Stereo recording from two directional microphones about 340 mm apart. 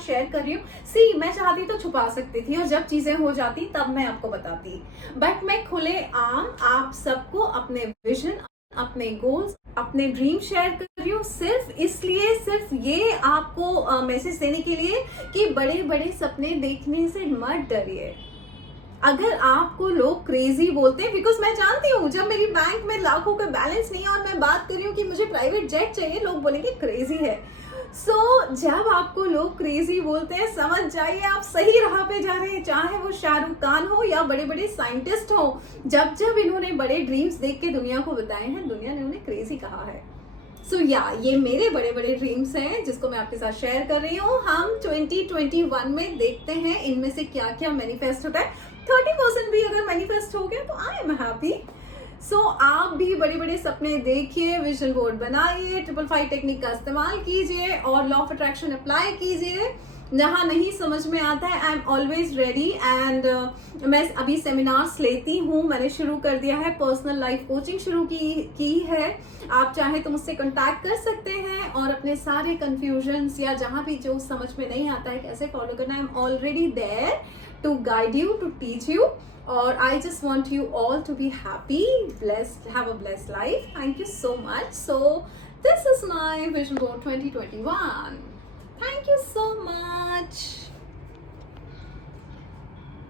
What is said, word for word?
Share कर रही हूँ। सी मैं चाहती तो छुपा सकती थी और जब चीजें हो जाती तब मैं आपको बताती, बट मैं खुले आम आप सबको अपने विजन, अपने गोल्स, अपने ड्रीम शेयर कर रही हूँ, सिर्फ इसलिए, सिर्फ ये आपको मैसेज देने के लिए कि बड़े बड़े सपने देखने से मत डरिए। अगर आपको लोग क्रेजी बोलते हैं, बिकॉज मैं जानती हूँ जब मेरी बैंक में लाखों का बैलेंस नहीं है और मैं बात कर रही हूँ कि मुझे प्राइवेट जेट चाहिए, लोग बोलेंगे क्रेजी है। सो so, जब आपको लोग क्रेजी बोलते हैं समझ जाइए आप सही राह पे जा रहे हैं, चाहे वो शाहरुख खान हो या बड़े बड़े साइंटिस्ट हो। जब जब इन्होंने बड़े ड्रीम्स देख के दुनिया को बताए हैं, दुनिया ने उन्हें क्रेजी कहा है। सो so, या ये मेरे बड़े बड़े ड्रीम्स हैं जिसको मैं आपके साथ शेयर कर रही हूँ। हम ट्वेंटी ट्वेंटी वन में देखते हैं इनमें से क्या क्या मैनिफेस्ट होता है। थर्टी परसेंट भी अगर मैनिफेस्ट हो गया तो I am happy. So so, आप भी बड़े बड़े सपने देखिए, विजन बोर्ड बनाइए, ट्रिपल फाइव टेक्निक का इस्तेमाल कीजिए और लॉ ऑफ अट्रैक्शन अप्लाई कीजिए। जहाँ नहीं समझ में आता है, I am always ready. And मैं अभी सेमिनार्स लेती हूँ, मैंने शुरू कर दिया है, पर्सनल लाइफ कोचिंग शुरू की की है। आप चाहे तो मुझसे कांटेक्ट कर सकते हैं और अपने सारे कंफ्यूजन्स या जहाँ भी जो समझ में नहीं आता है कैसे फॉलो करना, I am already there to guide you, to teach you. और I just want you all to be happy, blessed, have a blessed life. Thank you so much. So this is my vision board twenty twenty-one. Thank you so much.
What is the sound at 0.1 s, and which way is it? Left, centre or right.
A woman's voice, centre.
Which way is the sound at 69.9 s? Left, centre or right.
Centre.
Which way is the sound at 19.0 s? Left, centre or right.
Centre.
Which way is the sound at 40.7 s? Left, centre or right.
Centre.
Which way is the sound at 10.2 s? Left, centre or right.
Centre.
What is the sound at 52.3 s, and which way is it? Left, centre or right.
A woman's voice, centre.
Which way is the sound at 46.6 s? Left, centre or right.
Centre.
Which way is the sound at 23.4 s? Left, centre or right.
Centre.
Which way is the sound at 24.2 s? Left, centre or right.
Centre.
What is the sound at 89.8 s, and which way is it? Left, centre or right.
Music, centre.